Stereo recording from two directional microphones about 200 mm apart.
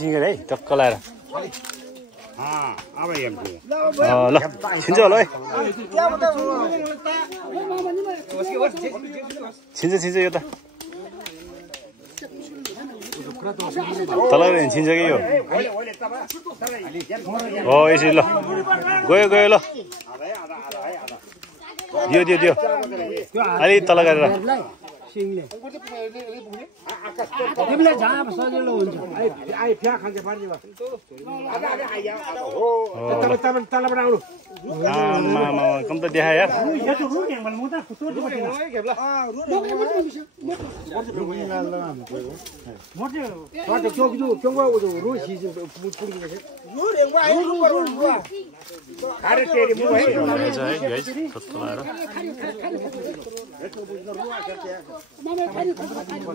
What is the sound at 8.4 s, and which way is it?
Speech, 55° right (ahead or behind).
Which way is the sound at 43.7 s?
45° right (ahead or behind).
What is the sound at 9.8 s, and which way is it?
Speech, 20° right (ahead or behind).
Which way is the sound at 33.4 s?
55° right (ahead or behind).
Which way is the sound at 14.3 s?
5° right (ahead or behind).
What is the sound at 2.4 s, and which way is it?
Speech, 55° right (ahead or behind).